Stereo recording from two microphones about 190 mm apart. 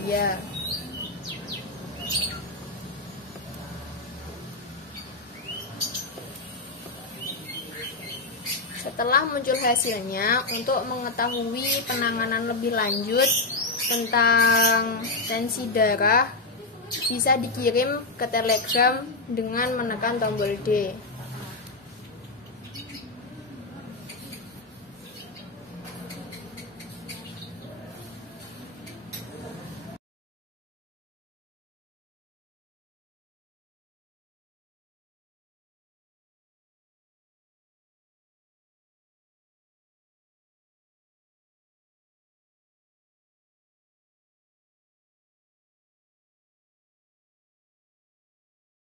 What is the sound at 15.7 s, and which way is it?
A woman's voice, 50° left (ahead or behind).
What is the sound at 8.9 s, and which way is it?
A woman's voice, 50° left (ahead or behind).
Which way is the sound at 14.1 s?
55° left (ahead or behind).